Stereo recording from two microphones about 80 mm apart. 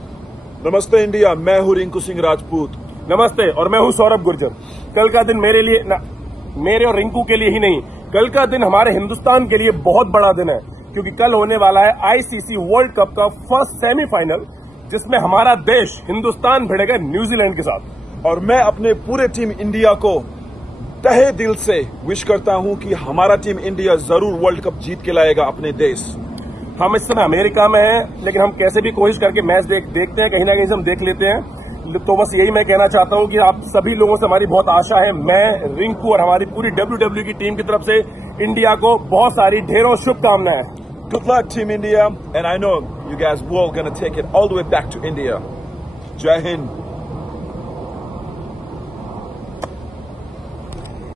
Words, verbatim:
नमस्ते इंडिया, मैं हूं रिंकू सिंह राजपूत। नमस्ते, और मैं हूं सौरभ गुर्जर। कल का दिन मेरे लिए ना, मेरे और रिंकू के लिए ही नहीं, कल का दिन हमारे हिंदुस्तान के लिए बहुत बड़ा दिन है, क्योंकि कल होने वाला है आईसीसी वर्ल्ड कप का फर्स्ट सेमीफाइनल, जिसमें हमारा देश हिंदुस्तान भिड़ेगा न्यूजीलैंड के साथ। और मैं अपने पूरे टीम इंडिया को तहे दिल से विश करता हूं कि हमारा टीम इंडिया जरूर वर्ल्ड कप जीत के लाएगा अपने देश। हम इस समय अमेरिका में हैं, लेकिन हम कैसे भी कोशिश करके मैच देख, देखते हैं, कहीं ना कहीं से हम देख लेते हैं। तो बस यही मैं कहना चाहता हूं कि आप सभी लोगों से हमारी बहुत आशा है। मैं, रिंकू और हमारी पूरी डब्ल्यू डब्ल्यू की टीम की तरफ से इंडिया को बहुत सारी ढेरों शुभकामनाएं। Good luck, Team India, and I know you guys will gonna take it all the way back to India. Jai Hind.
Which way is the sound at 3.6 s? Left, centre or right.
Right.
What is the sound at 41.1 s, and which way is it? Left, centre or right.
Speech, centre.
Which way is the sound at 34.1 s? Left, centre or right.
Right.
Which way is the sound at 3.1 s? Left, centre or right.
Right.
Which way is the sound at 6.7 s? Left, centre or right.
Right.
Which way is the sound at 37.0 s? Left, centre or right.
Right.